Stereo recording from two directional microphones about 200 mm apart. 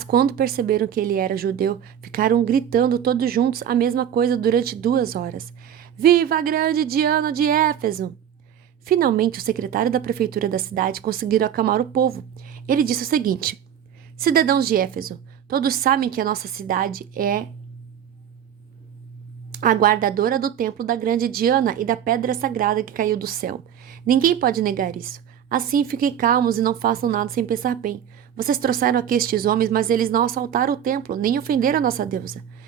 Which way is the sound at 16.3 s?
50° right (ahead or behind).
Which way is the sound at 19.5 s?
45° right (ahead or behind).